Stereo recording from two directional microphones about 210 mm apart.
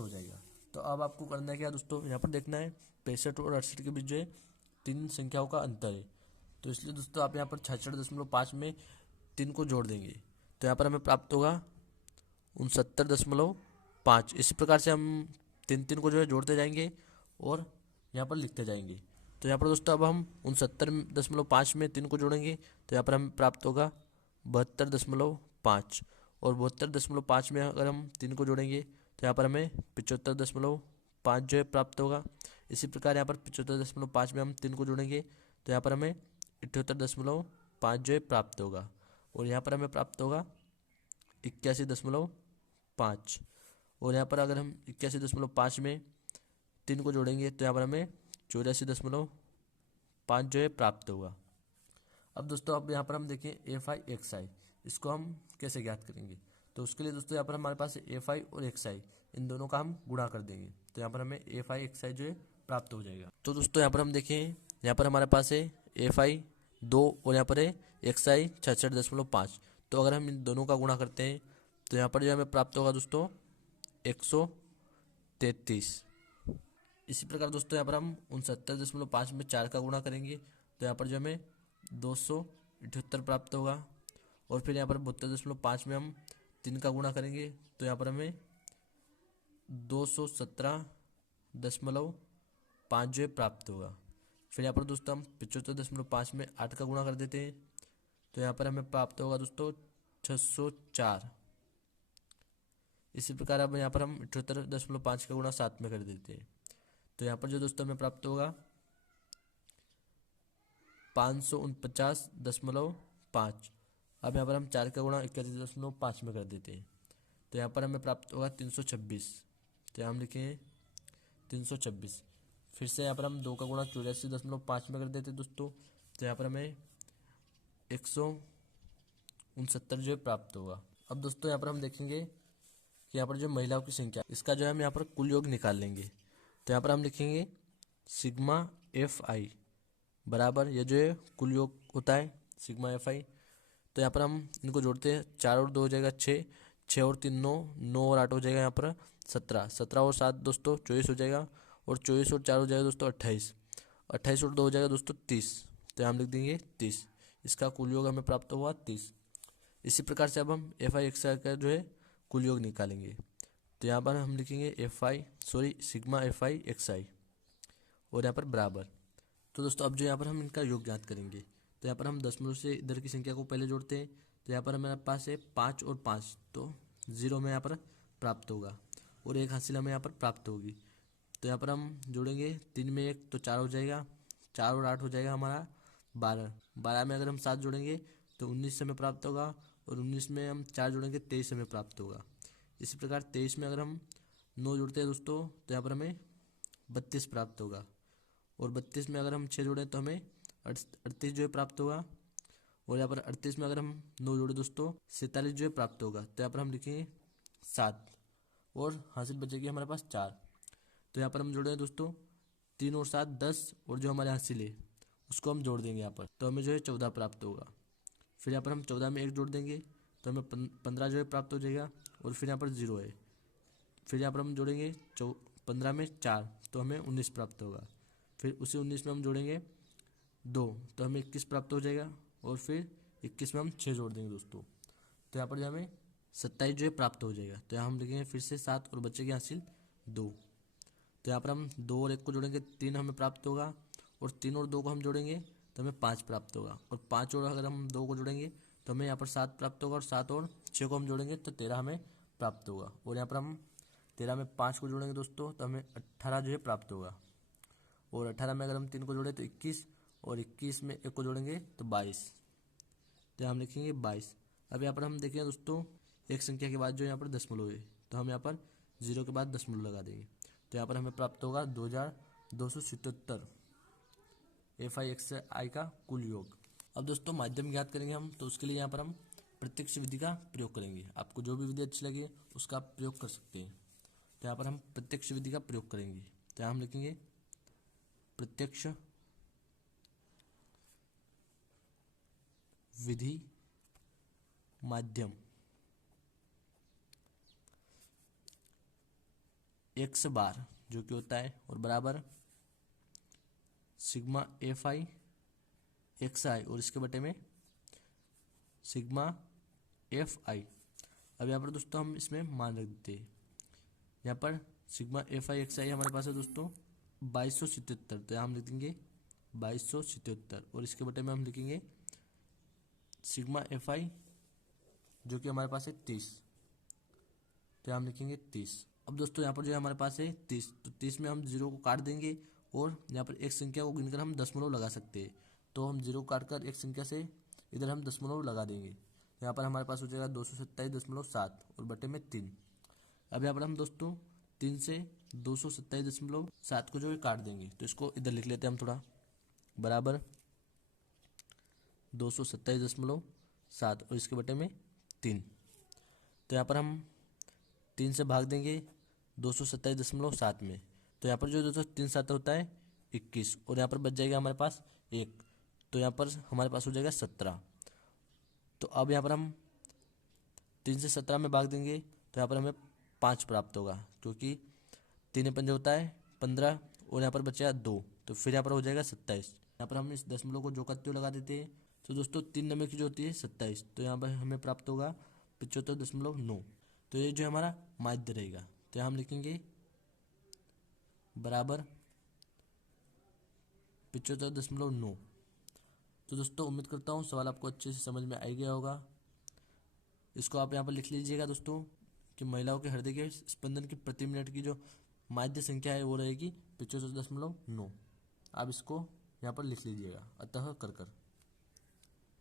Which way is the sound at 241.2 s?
45° left (ahead or behind).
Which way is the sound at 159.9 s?
50° left (ahead or behind).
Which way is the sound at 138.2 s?
55° left (ahead or behind).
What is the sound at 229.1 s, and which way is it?
A man's voice, 50° left (ahead or behind).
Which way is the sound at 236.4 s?
45° left (ahead or behind).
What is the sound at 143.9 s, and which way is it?
A man's voice, 50° left (ahead or behind).